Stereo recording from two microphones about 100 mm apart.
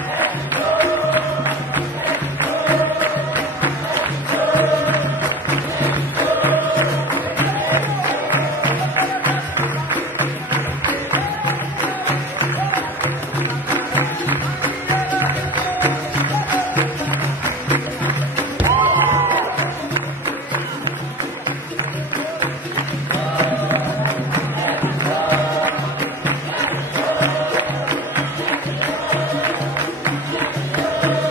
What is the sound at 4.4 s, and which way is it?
Music, 20° right (ahead or behind).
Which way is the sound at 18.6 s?
20° right (ahead or behind).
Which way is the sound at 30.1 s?
20° right (ahead or behind).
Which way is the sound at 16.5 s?
15° right (ahead or behind).